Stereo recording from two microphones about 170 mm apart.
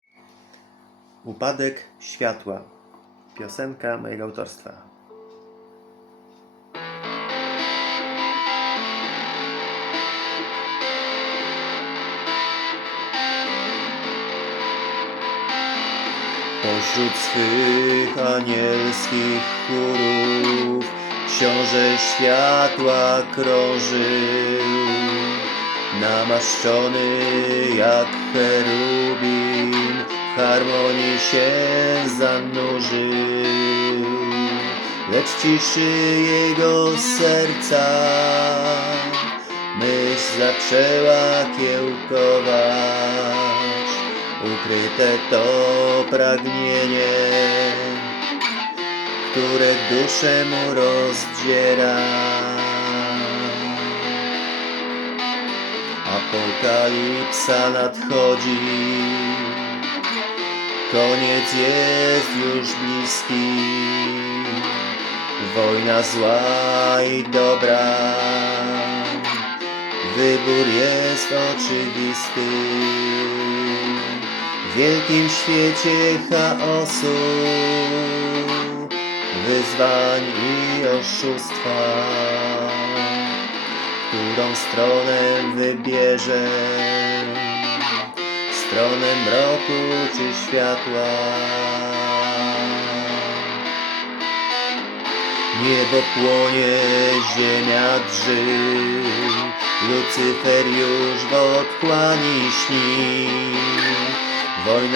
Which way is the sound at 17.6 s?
35° right (ahead or behind).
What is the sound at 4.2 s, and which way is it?
Speech, 15° right (ahead or behind).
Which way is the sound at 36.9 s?
40° right (ahead or behind).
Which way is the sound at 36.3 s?
20° right (ahead or behind).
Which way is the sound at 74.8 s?
20° right (ahead or behind).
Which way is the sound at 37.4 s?
20° right (ahead or behind).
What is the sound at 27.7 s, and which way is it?
Music, 20° right (ahead or behind).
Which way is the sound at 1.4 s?
15° right (ahead or behind).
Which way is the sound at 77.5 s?
5° left (ahead or behind).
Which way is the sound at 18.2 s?
20° right (ahead or behind).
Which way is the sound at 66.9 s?
20° right (ahead or behind).